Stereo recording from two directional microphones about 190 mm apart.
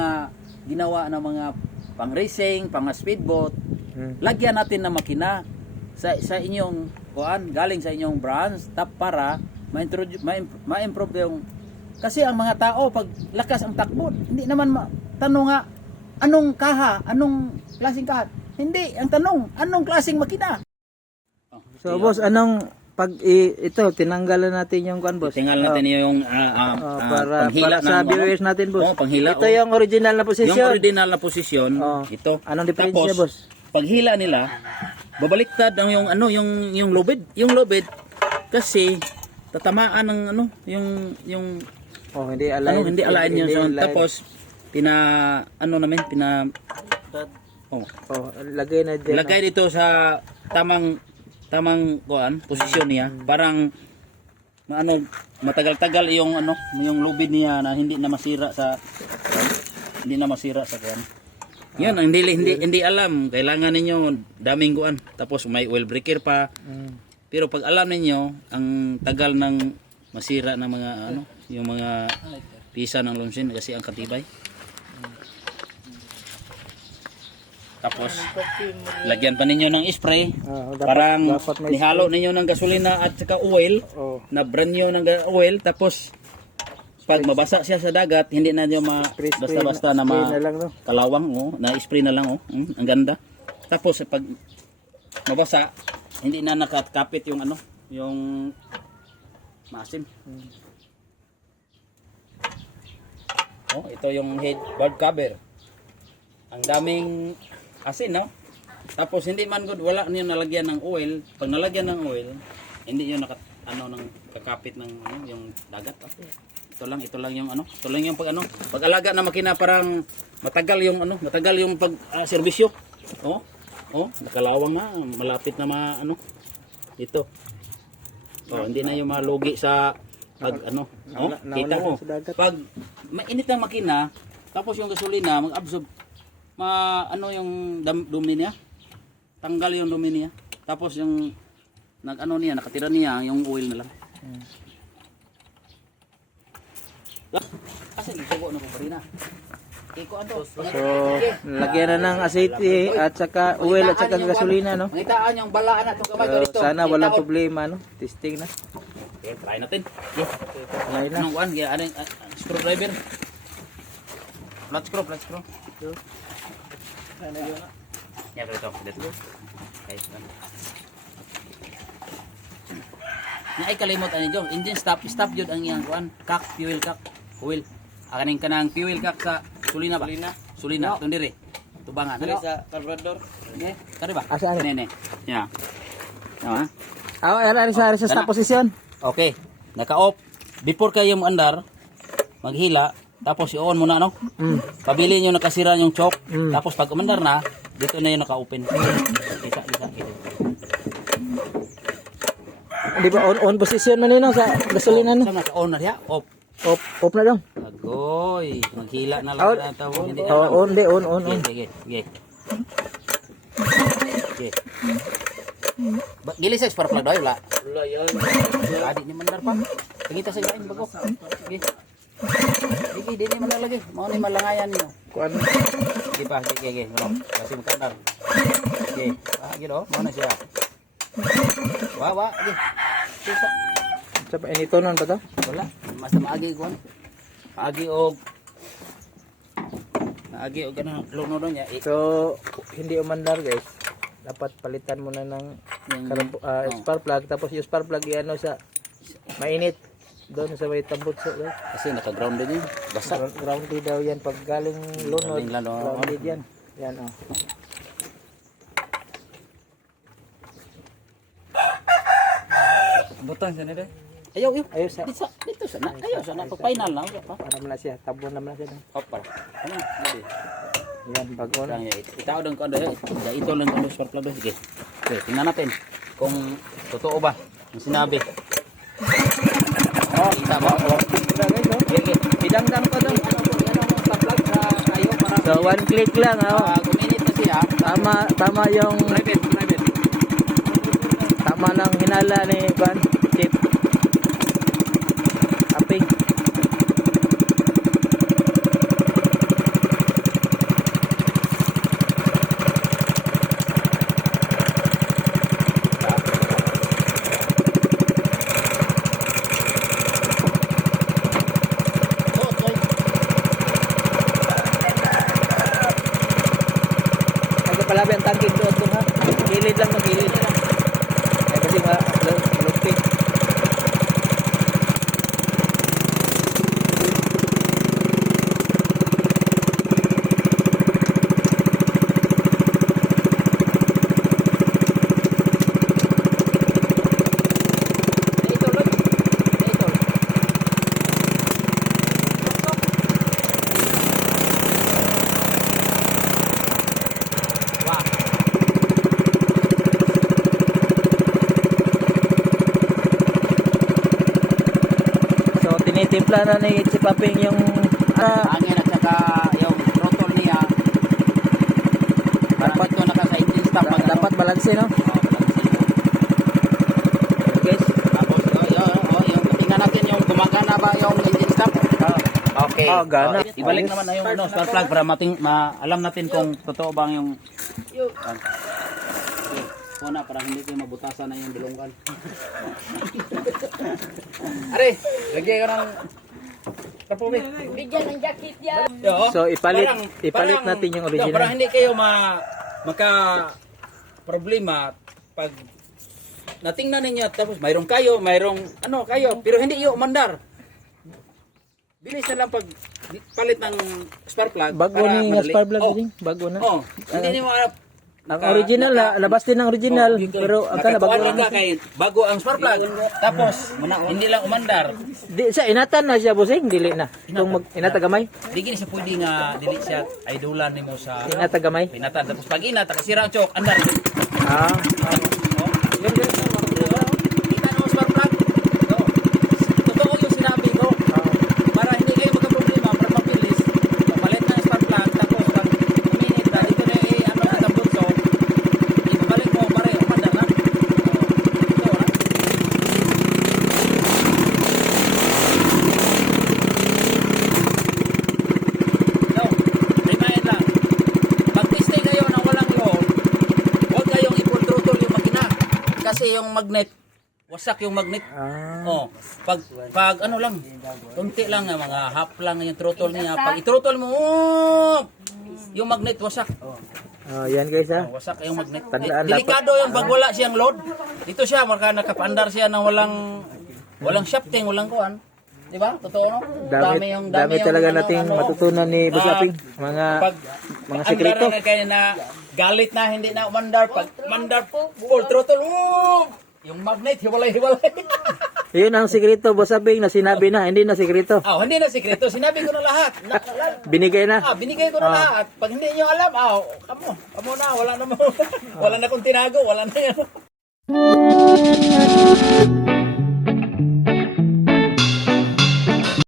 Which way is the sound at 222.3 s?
Centre (ahead or behind).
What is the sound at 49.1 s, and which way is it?
Speech, 65° right (ahead or behind).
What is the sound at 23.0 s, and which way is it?
Speech, 10° right (ahead or behind).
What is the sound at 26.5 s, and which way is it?
A man's voice, 65° right (ahead or behind).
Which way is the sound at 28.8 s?
70° right (ahead or behind).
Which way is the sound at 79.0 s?
60° right (ahead or behind).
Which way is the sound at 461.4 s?
25° right (ahead or behind).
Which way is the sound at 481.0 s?
50° right (ahead or behind).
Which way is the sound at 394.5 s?
40° right (ahead or behind).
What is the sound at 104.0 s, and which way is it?
Speech, 40° right (ahead or behind).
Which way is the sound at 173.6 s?
20° right (ahead or behind).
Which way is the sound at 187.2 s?
25° right (ahead or behind).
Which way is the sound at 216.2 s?
20° right (ahead or behind).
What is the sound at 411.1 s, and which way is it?
Speech, 30° right (ahead or behind).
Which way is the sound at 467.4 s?
15° right (ahead or behind).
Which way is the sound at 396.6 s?
55° right (ahead or behind).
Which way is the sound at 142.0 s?
15° right (ahead or behind).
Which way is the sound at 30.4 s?
70° right (ahead or behind).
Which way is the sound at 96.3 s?
30° right (ahead or behind).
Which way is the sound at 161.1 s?
15° right (ahead or behind).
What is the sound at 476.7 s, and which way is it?
Speech, 20° right (ahead or behind).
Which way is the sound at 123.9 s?
40° right (ahead or behind).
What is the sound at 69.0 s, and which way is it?
Speech, 60° right (ahead or behind).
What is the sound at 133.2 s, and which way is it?
Speech, 40° right (ahead or behind).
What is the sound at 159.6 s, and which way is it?
Speech, 45° right (ahead or behind).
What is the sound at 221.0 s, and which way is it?
Speech, centre (ahead or behind).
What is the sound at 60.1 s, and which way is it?
Speech, 35° right (ahead or behind).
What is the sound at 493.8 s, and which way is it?
Speech, 10° right (ahead or behind).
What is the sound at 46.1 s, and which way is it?
Speech, 60° right (ahead or behind).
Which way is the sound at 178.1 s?
20° right (ahead or behind).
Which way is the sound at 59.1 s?
65° left (ahead or behind).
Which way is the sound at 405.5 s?
30° right (ahead or behind).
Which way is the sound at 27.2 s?
Centre (ahead or behind).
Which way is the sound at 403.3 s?
60° right (ahead or behind).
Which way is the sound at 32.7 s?
40° right (ahead or behind).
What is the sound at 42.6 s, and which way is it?
A man's voice, 80° right.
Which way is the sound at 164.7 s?
15° right (ahead or behind).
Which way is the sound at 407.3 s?
50° right (ahead or behind).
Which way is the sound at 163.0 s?
60° left (ahead or behind).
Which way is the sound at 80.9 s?
50° right (ahead or behind).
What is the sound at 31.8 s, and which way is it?
Speech, 10° right (ahead or behind).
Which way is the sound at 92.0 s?
45° right (ahead or behind).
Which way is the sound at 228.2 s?
Centre (ahead or behind).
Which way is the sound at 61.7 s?
65° right (ahead or behind).